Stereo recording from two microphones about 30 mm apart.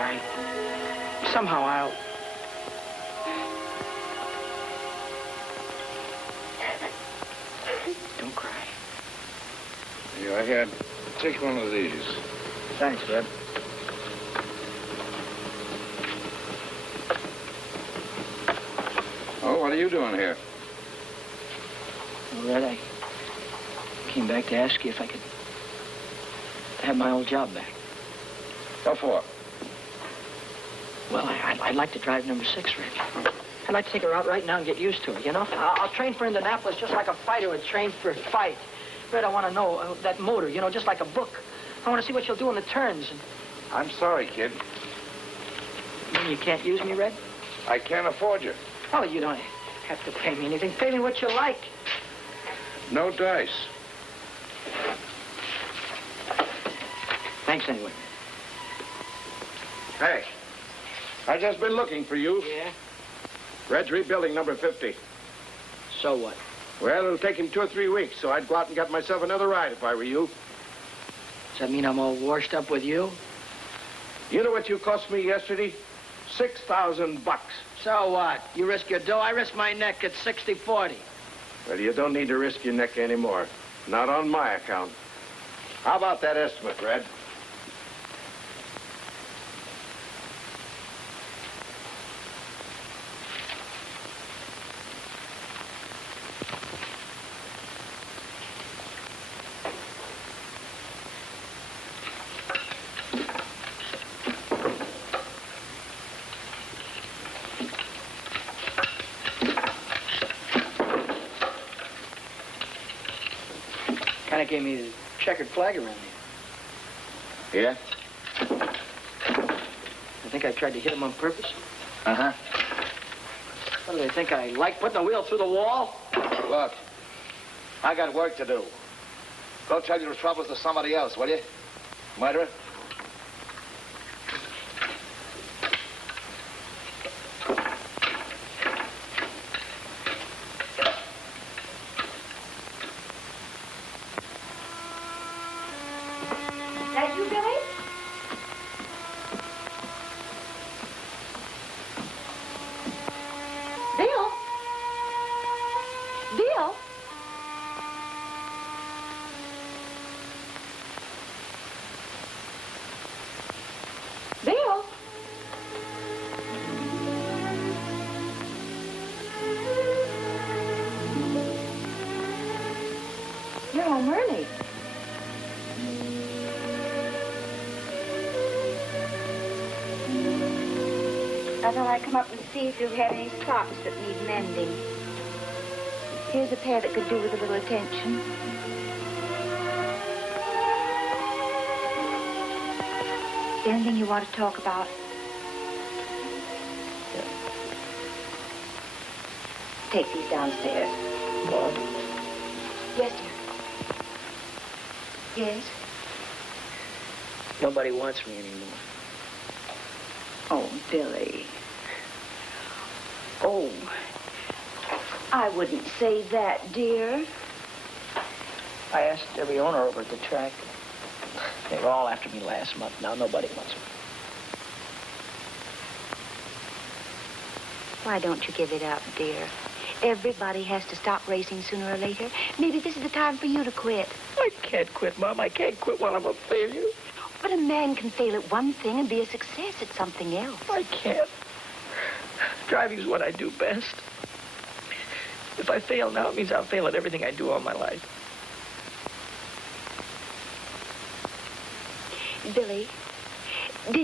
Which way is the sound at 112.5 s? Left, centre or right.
Left.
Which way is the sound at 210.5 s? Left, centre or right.
Left.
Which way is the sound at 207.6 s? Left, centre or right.
Left.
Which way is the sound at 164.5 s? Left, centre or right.
Left.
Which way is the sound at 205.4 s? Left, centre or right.
Left.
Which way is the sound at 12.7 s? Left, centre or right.
Left.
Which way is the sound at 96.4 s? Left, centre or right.
Left.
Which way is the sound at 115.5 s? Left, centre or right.
Left.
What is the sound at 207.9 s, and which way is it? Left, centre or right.
Speech, left.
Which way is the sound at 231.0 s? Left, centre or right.
Left.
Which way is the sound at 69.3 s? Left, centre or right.
Left.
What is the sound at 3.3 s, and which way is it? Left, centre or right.
Train, left.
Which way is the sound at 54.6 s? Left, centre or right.
Left.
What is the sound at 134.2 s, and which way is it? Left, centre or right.
Tick-tock, left.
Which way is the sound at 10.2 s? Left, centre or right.
Left.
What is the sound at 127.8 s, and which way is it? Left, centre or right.
A man's voice, left.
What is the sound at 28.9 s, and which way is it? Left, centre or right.
Speech, left.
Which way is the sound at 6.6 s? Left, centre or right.
Left.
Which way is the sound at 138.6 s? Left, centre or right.
Left.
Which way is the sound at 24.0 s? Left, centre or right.
Left.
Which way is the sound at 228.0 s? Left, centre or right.
Left.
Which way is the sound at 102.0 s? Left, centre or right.
Left.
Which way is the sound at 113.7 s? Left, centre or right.
Left.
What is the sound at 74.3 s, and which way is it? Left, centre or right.
Speech, left.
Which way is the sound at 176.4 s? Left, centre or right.
Left.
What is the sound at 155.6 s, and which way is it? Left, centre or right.
Ambulance, left.